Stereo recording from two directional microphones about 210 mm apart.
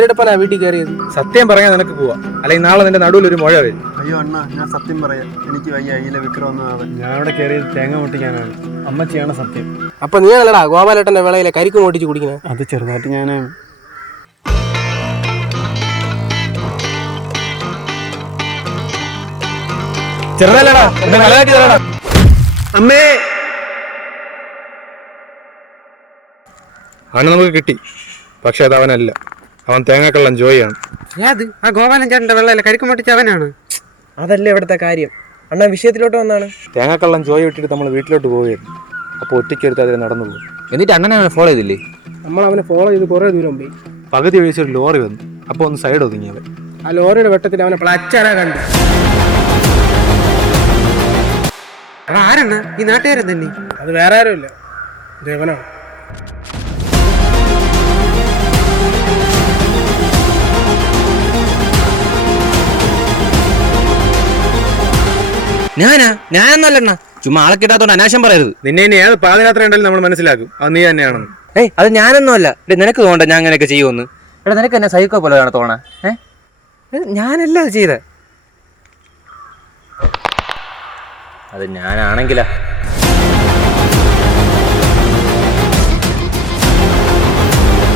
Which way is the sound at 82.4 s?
Centre (ahead or behind).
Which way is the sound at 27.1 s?
60° right (ahead or behind).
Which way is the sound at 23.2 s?
Centre (ahead or behind).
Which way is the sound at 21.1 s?
30° right (ahead or behind).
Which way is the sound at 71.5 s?
10° right (ahead or behind).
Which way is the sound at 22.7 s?
50° right (ahead or behind).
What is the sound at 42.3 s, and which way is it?
Speech, 55° right (ahead or behind).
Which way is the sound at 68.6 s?
60° right (ahead or behind).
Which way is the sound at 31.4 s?
50° right (ahead or behind).